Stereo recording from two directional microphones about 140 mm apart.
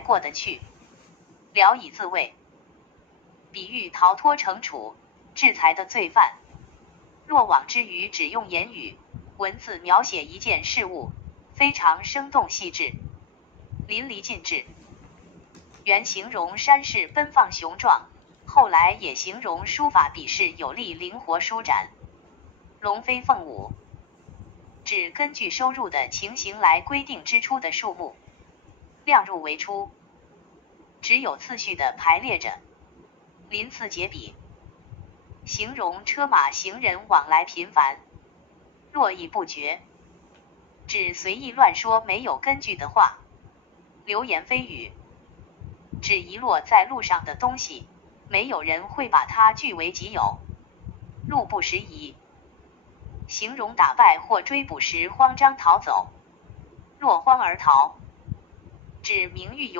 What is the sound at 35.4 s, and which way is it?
A woman's voice, 40° left (ahead or behind).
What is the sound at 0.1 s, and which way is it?
A woman's voice, 40° left (ahead or behind).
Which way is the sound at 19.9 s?
40° left (ahead or behind).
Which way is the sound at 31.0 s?
40° left (ahead or behind).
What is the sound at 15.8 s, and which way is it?
A woman's voice, 40° left (ahead or behind).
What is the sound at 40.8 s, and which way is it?
A woman's voice, 40° left (ahead or behind).